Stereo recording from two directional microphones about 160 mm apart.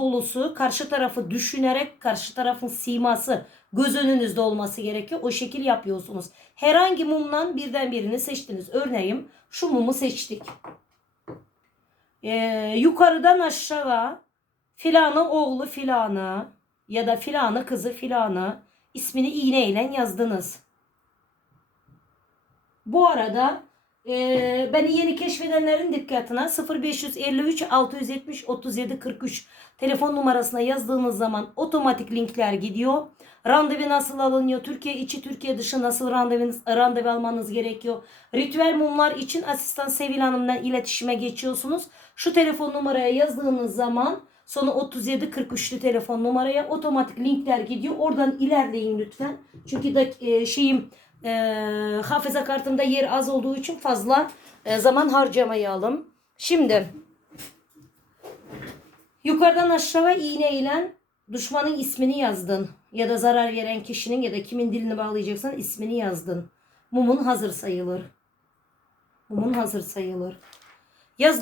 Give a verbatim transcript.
dolusu, karşı tarafı düşünerek karşı tarafın siması göz önünüzde olması gerekiyor. O şekil yapıyorsunuz. Herhangi mumdan birden birini seçtiniz. Örneğin şu mumu seçtik. Ee, yukarıdan aşağı filanı oğlu filanı ya da filanı kızı filanı ismini iğneyle yazdınız. Bu arada e, beni yeni keşfedenlerin dikkatine sıfır beş elli üç altı yüz yetmiş otuz yedi kırk üç telefon numarasına yazdığınız zaman otomatik linkler gidiyor. Randevu nasıl alınıyor? Türkiye içi, Türkiye dışı nasıl randevu, randevu almanız gerekiyor? Ritüel mumlar için asistan Sevil Hanım'dan iletişime geçiyorsunuz. Şu telefon numaraya yazdığınız zaman sonu otuz yedi kırk üçlü telefon numaraya otomatik linkler gidiyor. Oradan ilerleyin lütfen. Çünkü da e, şeyim e, hafıza kartımda yer az olduğu için fazla e, zaman harcamayalım. Şimdi yukarıdan aşağı iğne ile düşmanın ismini yazdın. Ya da zarar veren kişinin ya da kimin dilini bağlayacaksan ismini yazdın. Mumun hazır sayılır. Mumun hazır sayılır. Yaz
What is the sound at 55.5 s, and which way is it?
Speech, centre (ahead or behind).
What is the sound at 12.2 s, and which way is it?
Speech, 15° left (ahead or behind).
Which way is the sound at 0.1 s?
10° left (ahead or behind).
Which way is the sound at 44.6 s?
10° left (ahead or behind).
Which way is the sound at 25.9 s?
15° left (ahead or behind).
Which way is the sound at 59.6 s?
15° left (ahead or behind).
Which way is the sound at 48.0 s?
15° left (ahead or behind).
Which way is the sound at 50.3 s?
15° left (ahead or behind).